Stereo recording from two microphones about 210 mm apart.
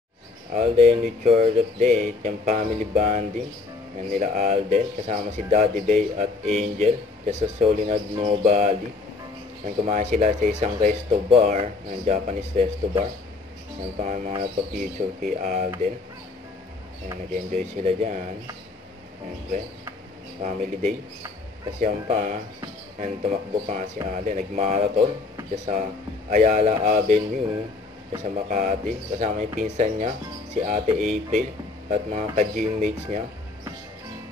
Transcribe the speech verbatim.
Alden with chores update, yung family bonding yan nila Alden, kasama si Daddy Bay at Angel dyan sa Solinagno Valley. Yan, kumain sila sa isang resto bar, yung Japanese resto bar. Yan pa mga nagpa-picture kay Alden. Yan, nag-enjoy sila dyan. Siyempre, family day. Kasi yan pa, yan, tumakbo pa si Alden, nag-marathon dyan sa Ayala Avenue dyan sa Makati. Kasama yung pinsan niya, si Ate April at mga ka-gym mates niya.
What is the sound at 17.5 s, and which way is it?
Speech, 35° right (ahead or behind).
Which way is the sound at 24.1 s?
35° right (ahead or behind).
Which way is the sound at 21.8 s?
35° right (ahead or behind).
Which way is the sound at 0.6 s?
35° right (ahead or behind).